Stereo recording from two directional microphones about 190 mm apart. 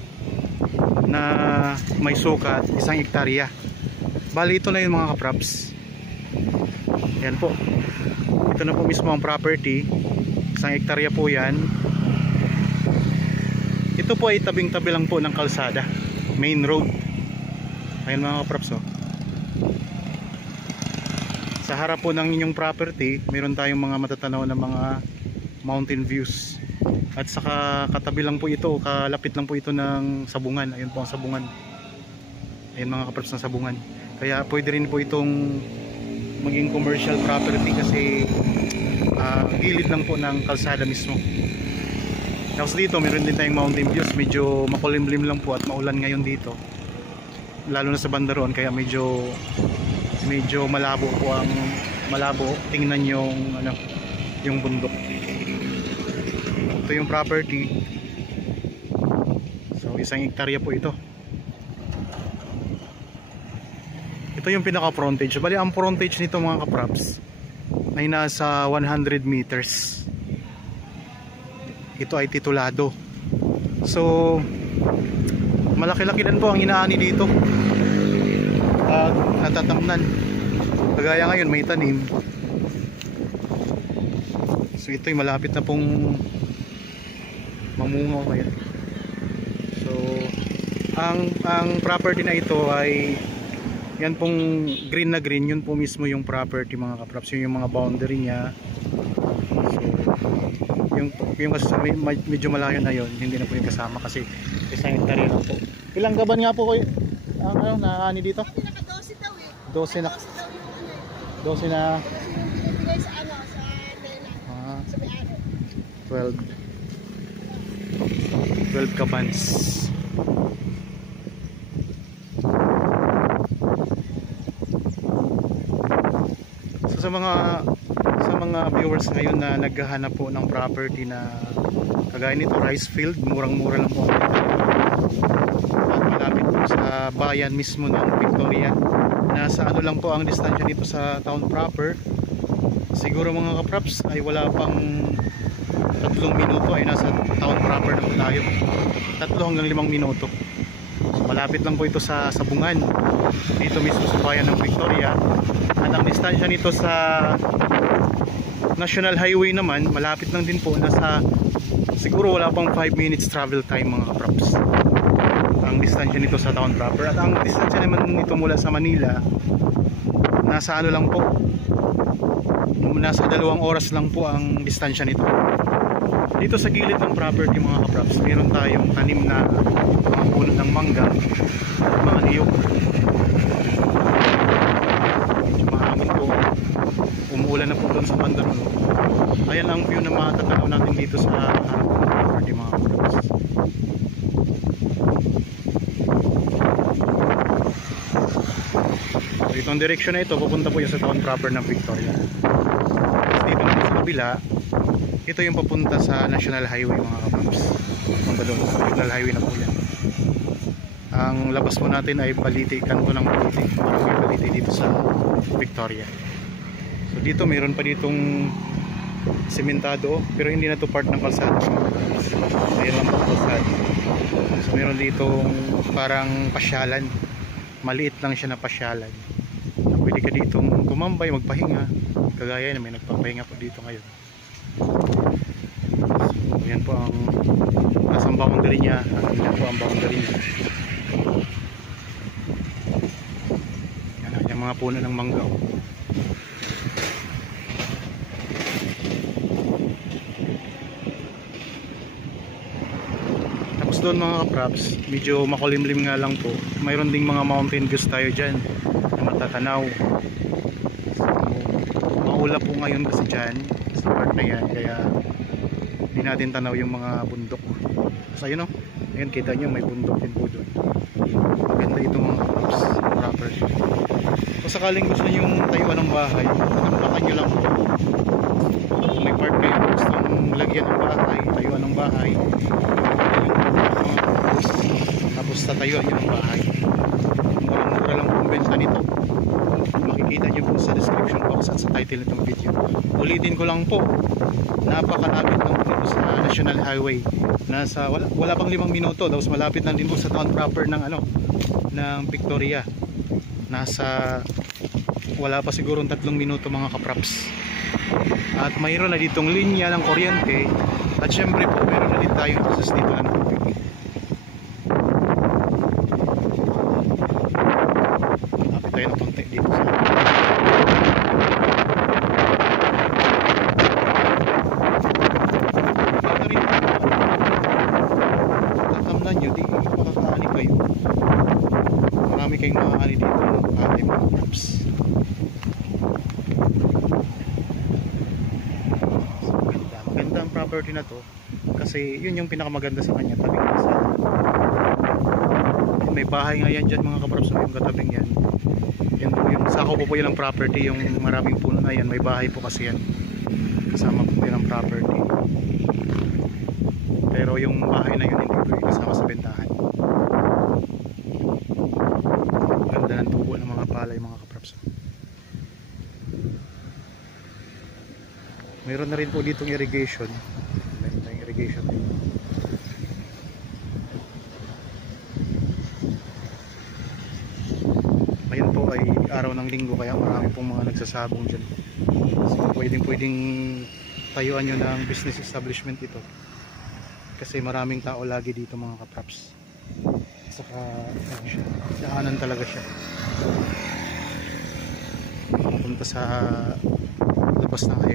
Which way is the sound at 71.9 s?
20° left (ahead or behind).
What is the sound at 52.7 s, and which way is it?
Speech, 10° left (ahead or behind).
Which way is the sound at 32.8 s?
10° left (ahead or behind).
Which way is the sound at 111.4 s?
25° right (ahead or behind).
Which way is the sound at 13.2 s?
45° right (ahead or behind).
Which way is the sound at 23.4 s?
10° left (ahead or behind).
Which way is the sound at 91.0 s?
5° left (ahead or behind).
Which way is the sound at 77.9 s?
60° right (ahead or behind).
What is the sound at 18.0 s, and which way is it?
Speech, 10° left (ahead or behind).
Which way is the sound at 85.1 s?
20° left (ahead or behind).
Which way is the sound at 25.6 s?
15° left (ahead or behind).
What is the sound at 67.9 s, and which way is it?
Speech, 15° left (ahead or behind).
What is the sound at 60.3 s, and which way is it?
Speech, centre (ahead or behind).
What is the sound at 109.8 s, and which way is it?
Speech, 20° right (ahead or behind).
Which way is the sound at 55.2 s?
50° right (ahead or behind).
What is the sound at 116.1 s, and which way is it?
Speech, 20° right (ahead or behind).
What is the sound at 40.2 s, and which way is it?
Speech, 15° left (ahead or behind).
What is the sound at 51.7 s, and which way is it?
Vehicle, 50° right (ahead or behind).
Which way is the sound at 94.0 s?
10° left (ahead or behind).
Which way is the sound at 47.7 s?
15° left (ahead or behind).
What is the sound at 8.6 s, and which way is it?
Speech, 10° left (ahead or behind).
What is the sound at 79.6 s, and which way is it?
Speech, 20° left (ahead or behind).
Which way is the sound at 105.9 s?
15° right (ahead or behind).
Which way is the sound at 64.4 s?
10° left (ahead or behind).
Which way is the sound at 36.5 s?
20° left (ahead or behind).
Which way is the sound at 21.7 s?
10° left (ahead or behind).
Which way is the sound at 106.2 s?
25° right (ahead or behind).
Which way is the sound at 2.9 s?
15° left (ahead or behind).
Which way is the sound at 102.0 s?
5° left (ahead or behind).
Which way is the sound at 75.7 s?
15° left (ahead or behind).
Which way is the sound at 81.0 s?
20° left (ahead or behind).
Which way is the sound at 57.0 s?
10° left (ahead or behind).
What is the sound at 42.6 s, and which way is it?
Speech, 15° left (ahead or behind).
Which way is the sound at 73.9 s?
20° left (ahead or behind).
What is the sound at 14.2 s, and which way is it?
Speech, 10° left (ahead or behind).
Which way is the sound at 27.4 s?
10° left (ahead or behind).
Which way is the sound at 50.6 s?
15° left (ahead or behind).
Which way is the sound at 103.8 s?
Centre (ahead or behind).